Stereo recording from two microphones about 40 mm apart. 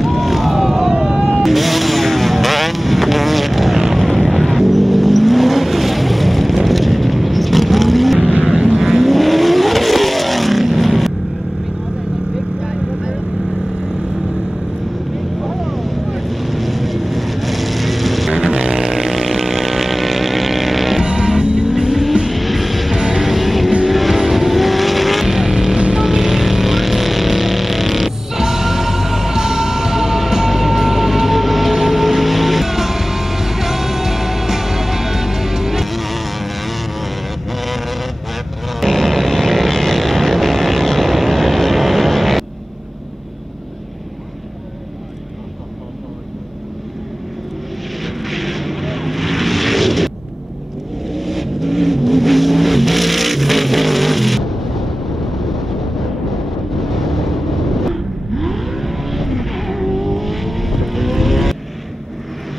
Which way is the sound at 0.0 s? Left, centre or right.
Centre.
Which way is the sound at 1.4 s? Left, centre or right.
Centre.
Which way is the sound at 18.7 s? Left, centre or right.
Centre.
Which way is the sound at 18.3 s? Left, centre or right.
Right.